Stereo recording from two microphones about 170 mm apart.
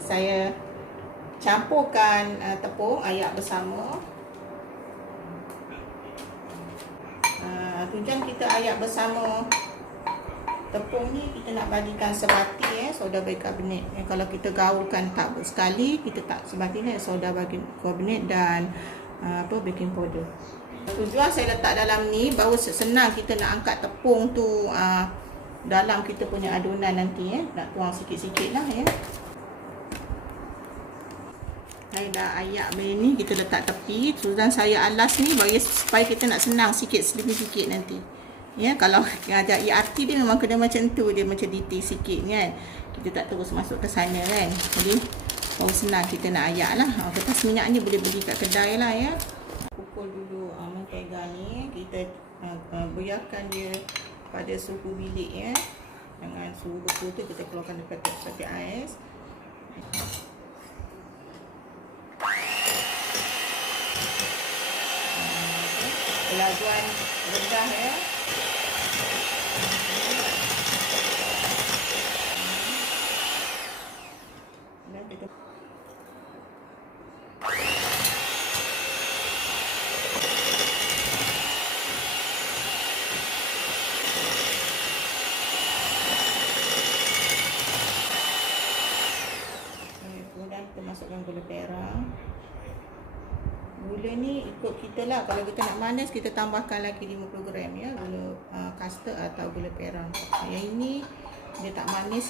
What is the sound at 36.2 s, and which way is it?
A woman's voice, 80° right.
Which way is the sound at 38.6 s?
80° right.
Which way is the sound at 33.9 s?
85° right.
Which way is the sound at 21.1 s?
50° right (ahead or behind).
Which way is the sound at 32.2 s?
80° right.